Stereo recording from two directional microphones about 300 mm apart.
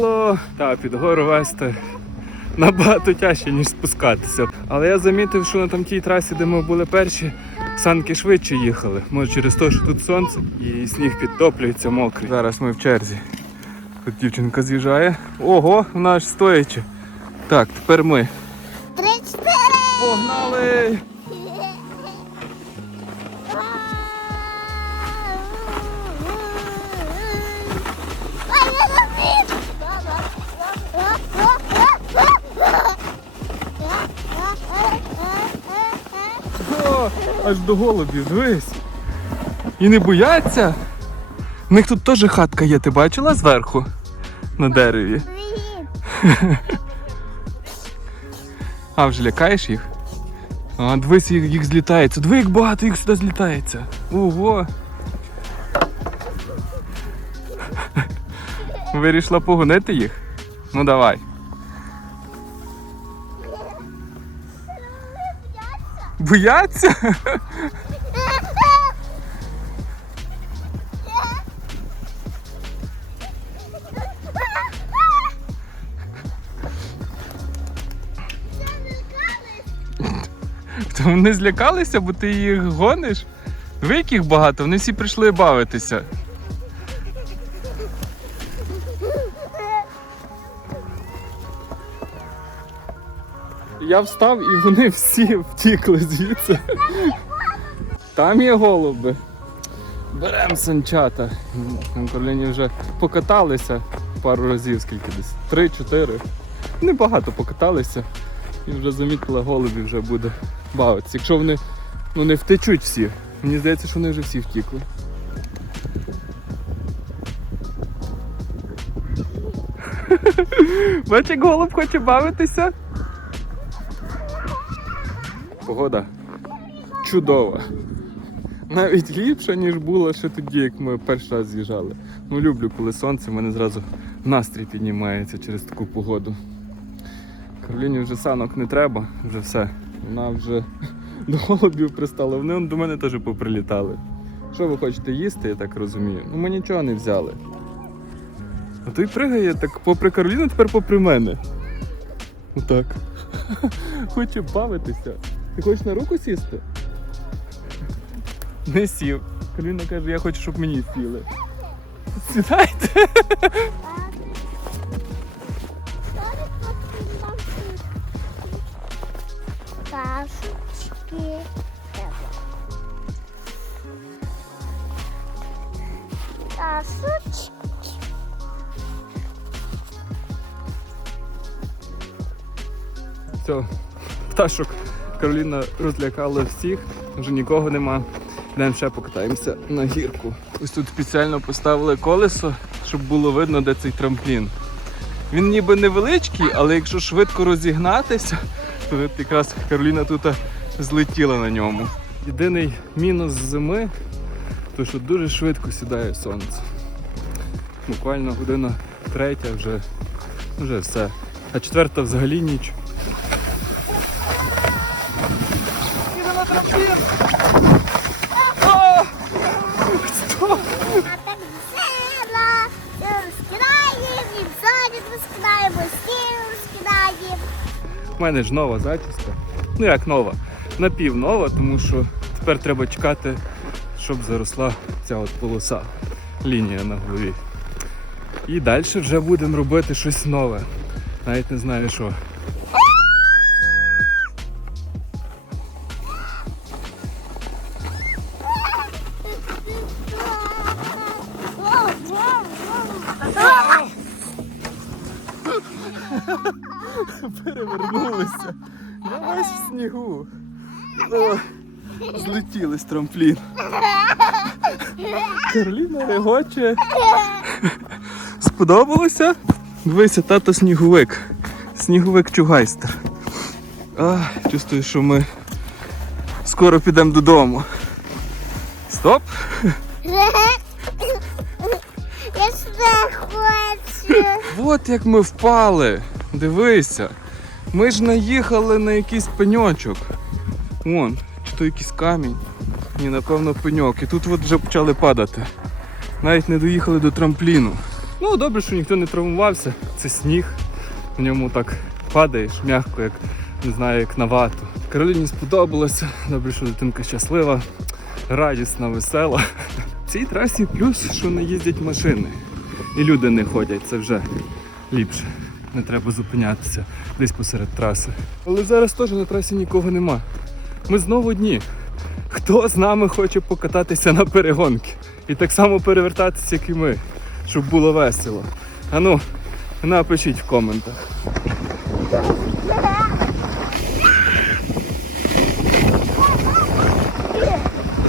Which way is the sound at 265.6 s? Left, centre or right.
Centre.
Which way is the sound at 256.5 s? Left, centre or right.
Centre.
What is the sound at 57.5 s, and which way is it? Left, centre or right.
Music, centre.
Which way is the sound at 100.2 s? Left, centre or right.
Centre.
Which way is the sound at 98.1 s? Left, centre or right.
Centre.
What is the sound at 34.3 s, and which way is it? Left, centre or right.
Boat, centre.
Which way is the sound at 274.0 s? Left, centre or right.
Centre.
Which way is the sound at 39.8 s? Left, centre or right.
Centre.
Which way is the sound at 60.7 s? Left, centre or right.
Centre.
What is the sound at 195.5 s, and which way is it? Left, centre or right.
Speech, centre.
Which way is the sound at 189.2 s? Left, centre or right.
Centre.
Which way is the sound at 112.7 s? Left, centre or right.
Centre.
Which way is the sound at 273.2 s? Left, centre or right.
Centre.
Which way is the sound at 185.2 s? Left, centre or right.
Centre.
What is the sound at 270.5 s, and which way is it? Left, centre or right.
Speech, centre.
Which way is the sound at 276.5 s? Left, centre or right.
Centre.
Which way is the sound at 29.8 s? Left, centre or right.
Centre.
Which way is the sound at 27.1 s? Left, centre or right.
Centre.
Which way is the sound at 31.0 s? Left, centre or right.
Centre.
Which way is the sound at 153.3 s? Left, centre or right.
Centre.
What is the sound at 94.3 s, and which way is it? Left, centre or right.
Speech, centre.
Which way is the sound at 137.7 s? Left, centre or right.
Centre.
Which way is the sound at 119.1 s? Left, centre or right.
Centre.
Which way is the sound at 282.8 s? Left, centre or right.
Centre.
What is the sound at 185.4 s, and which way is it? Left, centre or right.
Speech, centre.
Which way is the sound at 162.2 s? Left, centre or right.
Centre.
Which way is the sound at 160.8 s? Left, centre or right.
Centre.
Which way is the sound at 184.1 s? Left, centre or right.
Centre.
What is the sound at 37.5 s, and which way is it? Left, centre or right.
Speech, centre.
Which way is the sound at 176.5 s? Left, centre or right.
Centre.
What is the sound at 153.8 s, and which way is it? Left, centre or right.
Speech, centre.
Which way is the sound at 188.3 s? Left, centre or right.
Centre.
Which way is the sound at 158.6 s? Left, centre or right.
Centre.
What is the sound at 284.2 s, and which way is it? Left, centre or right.
Speech, centre.